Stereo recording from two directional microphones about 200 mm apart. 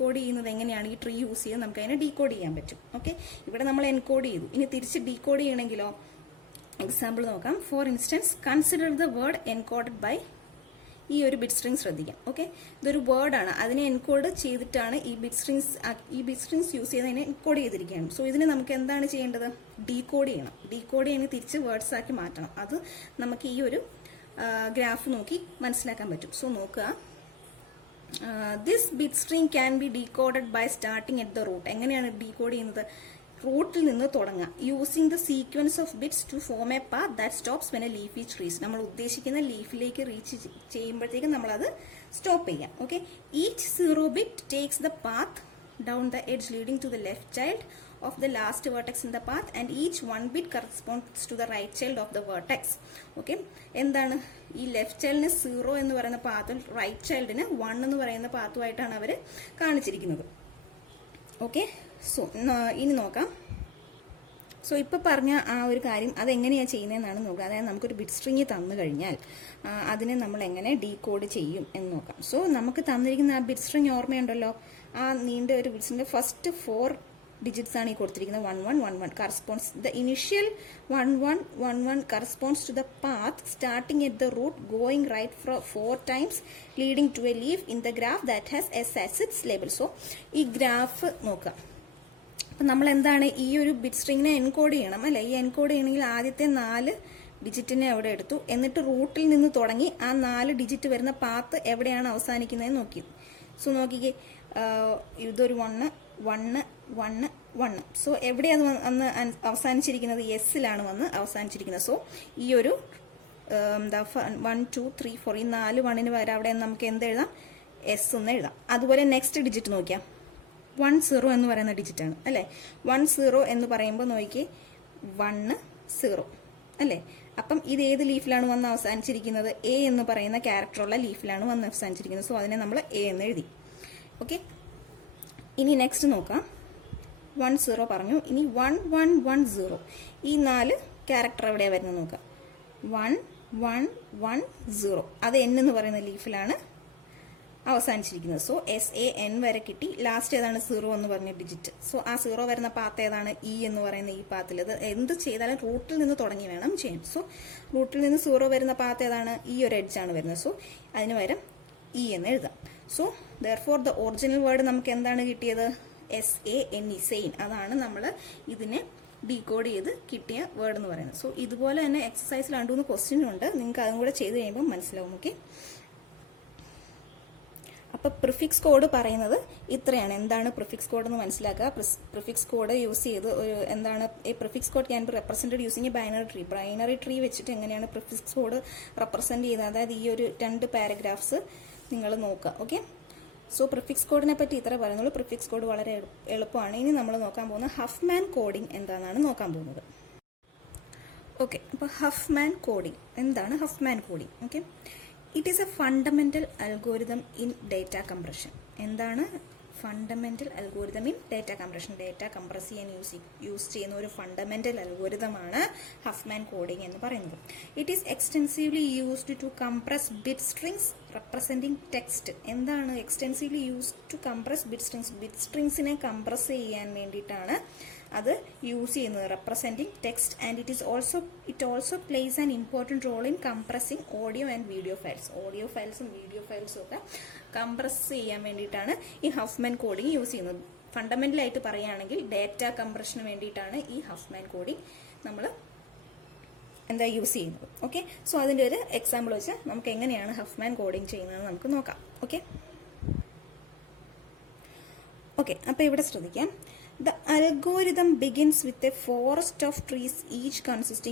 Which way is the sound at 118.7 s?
55° left (ahead or behind).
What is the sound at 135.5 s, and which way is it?
A woman's voice, 55° left (ahead or behind).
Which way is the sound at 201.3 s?
50° left (ahead or behind).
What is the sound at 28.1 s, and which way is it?
Speech, 55° left (ahead or behind).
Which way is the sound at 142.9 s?
55° left (ahead or behind).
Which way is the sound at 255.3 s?
40° left (ahead or behind).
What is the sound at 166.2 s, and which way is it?
A woman's voice, 55° left (ahead or behind).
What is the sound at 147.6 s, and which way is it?
A woman's voice, 55° left (ahead or behind).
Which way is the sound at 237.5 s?
55° left (ahead or behind).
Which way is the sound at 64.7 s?
50° left (ahead or behind).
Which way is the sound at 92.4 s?
55° left (ahead or behind).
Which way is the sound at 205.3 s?
50° left (ahead or behind).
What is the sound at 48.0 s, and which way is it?
A woman's voice, 55° left (ahead or behind).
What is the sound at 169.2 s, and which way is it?
A woman's voice, 55° left (ahead or behind).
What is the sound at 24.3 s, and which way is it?
Speech, 55° left (ahead or behind).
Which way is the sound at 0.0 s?
55° left (ahead or behind).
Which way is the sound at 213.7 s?
50° left (ahead or behind).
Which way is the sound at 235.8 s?
45° left (ahead or behind).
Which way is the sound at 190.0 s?
55° left (ahead or behind).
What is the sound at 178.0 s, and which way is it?
A woman's voice, 40° left (ahead or behind).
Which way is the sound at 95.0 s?
55° left (ahead or behind).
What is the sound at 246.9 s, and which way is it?
A woman's voice, 50° left (ahead or behind).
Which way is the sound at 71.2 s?
50° left (ahead or behind).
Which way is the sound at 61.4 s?
50° left (ahead or behind).